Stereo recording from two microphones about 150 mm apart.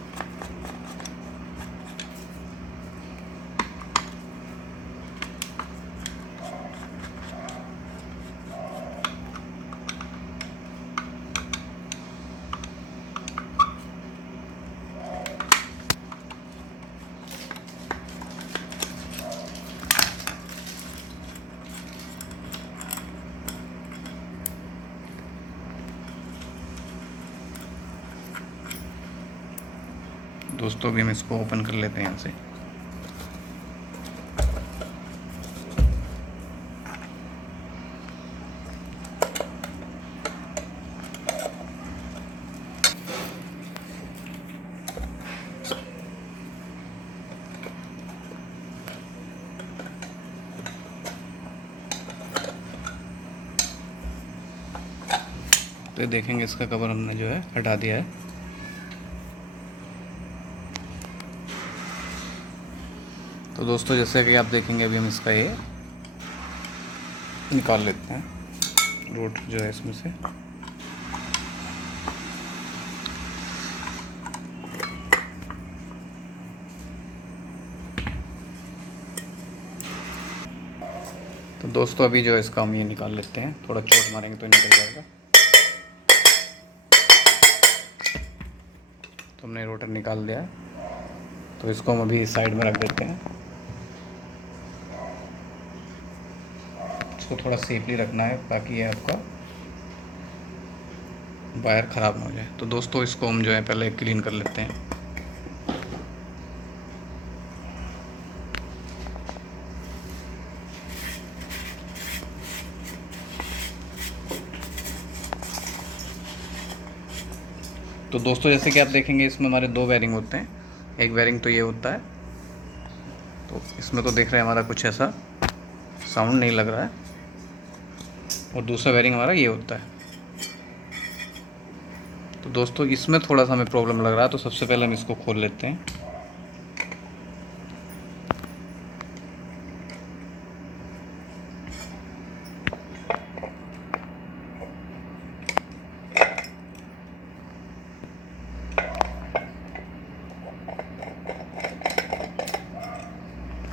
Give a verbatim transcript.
दोस्तों भी हम इसको ओपन कर लेते हैं यहाँ से। तो देखेंगे इसका कवर हमने जो है हटा दिया है। तो दोस्तों जैसे कि आप देखेंगे अभी हम इसका ये निकाल लेते हैं, रोड जो है इसमें से। तो दोस्तों अभी जो है इसका हम ये निकाल लेते हैं, थोड़ा चोट मारेंगे तो निकल जाएगा। तो हमने रोटर निकाल दिया, तो इसको हम अभी साइड में रख देते हैं। इसको थोड़ा सेफली रखना है ताकि ये आपका वायर ख़राब ना हो जाए। तो दोस्तों इसको हम जो है पहले क्लीन कर लेते हैं। तो दोस्तों जैसे कि आप देखेंगे इसमें हमारे दो बेयरिंग होते हैं, एक बेयरिंग तो ये होता है, तो इसमें तो देख रहे हैं हमारा कुछ ऐसा साउंड नहीं लग रहा है, और दूसरा बेयरिंग हमारा ये होता है। तो दोस्तों इसमें थोड़ा सा हमें प्रॉब्लम लग रहा है, तो सबसे पहले हम इसको खोल लेते हैं।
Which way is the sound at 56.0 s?
45° left (ahead or behind).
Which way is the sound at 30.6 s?
45° left (ahead or behind).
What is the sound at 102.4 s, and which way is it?
Speech, 30° left (ahead or behind).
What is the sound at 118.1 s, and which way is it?
Speech, 50° left (ahead or behind).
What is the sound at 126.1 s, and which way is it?
Speech, 25° left (ahead or behind).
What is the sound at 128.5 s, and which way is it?
Speech, 45° left (ahead or behind).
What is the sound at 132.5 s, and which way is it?
Speech, 30° left (ahead or behind).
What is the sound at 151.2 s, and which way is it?
Cutlery, 55° left (ahead or behind).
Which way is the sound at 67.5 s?
35° left (ahead or behind).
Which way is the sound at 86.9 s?
35° left (ahead or behind).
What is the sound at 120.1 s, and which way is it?
Speech, 25° left (ahead or behind).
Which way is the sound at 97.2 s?
75° left (ahead or behind).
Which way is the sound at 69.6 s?
40° left (ahead or behind).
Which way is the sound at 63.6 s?
25° left (ahead or behind).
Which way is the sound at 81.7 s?
25° left (ahead or behind).